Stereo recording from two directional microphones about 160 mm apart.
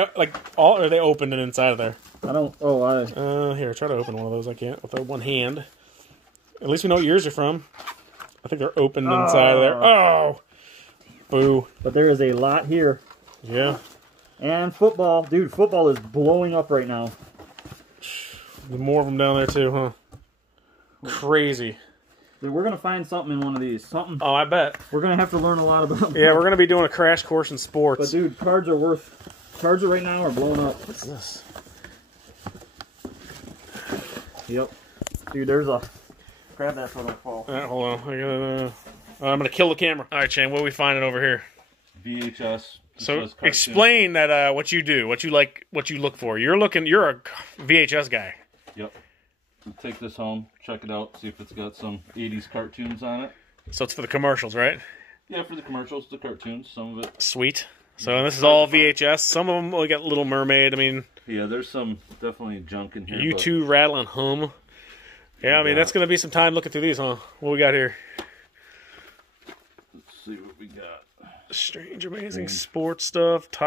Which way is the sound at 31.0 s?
70° left (ahead or behind).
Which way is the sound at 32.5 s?
30° right (ahead or behind).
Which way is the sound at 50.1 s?
15° right (ahead or behind).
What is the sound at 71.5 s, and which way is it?
Speech, 15° right (ahead or behind).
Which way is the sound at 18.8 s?
40° right (ahead or behind).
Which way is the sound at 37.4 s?
10° right (ahead or behind).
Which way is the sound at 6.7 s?
45° right (ahead or behind).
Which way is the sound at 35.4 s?
30° right (ahead or behind).